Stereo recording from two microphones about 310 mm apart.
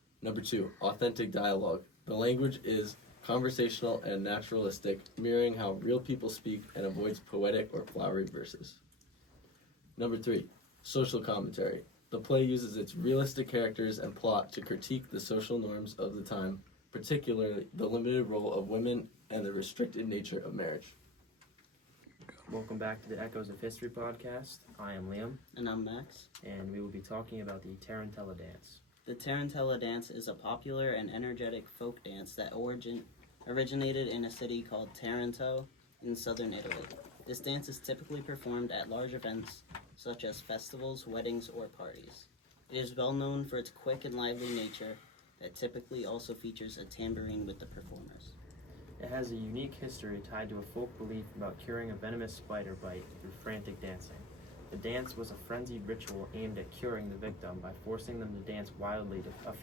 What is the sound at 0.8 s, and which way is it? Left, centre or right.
Speech, centre.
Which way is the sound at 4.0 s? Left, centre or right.
Centre.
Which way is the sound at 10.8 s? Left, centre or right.
Centre.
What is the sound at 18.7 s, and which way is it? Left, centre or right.
Speech, centre.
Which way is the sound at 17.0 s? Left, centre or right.
Centre.